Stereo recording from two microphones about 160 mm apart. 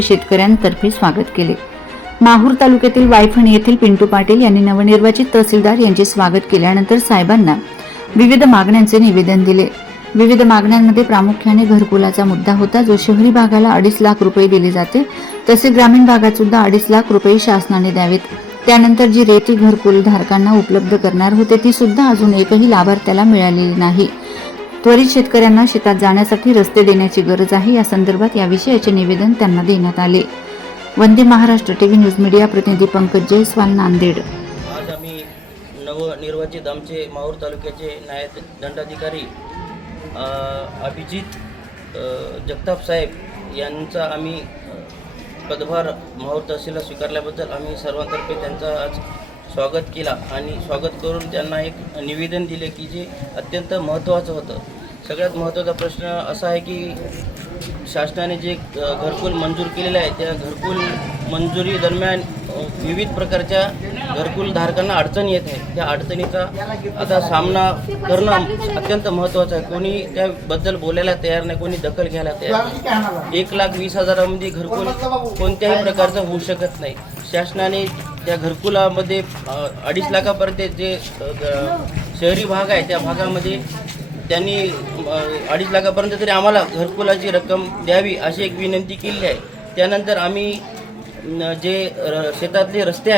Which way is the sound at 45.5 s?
5° right (ahead or behind).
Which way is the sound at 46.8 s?
Centre (ahead or behind).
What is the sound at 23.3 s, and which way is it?
A woman's voice, 25° left (ahead or behind).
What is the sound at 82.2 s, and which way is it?
A man's voice, 5° right (ahead or behind).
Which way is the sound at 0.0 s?
10° left (ahead or behind).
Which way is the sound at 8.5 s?
15° left (ahead or behind).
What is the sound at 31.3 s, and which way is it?
A woman's voice, 20° left (ahead or behind).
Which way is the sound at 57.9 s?
5° right (ahead or behind).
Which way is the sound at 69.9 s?
Centre (ahead or behind).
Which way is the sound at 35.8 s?
Centre (ahead or behind).